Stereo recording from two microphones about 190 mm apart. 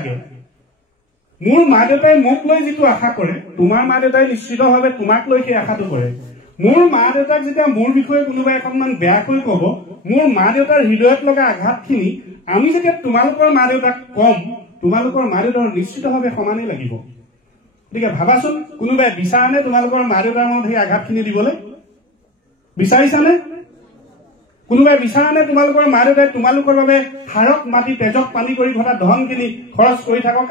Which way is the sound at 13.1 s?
60° left (ahead or behind).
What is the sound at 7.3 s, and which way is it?
A man's voice, 35° left (ahead or behind).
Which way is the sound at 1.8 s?
50° left (ahead or behind).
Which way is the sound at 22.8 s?
50° left (ahead or behind).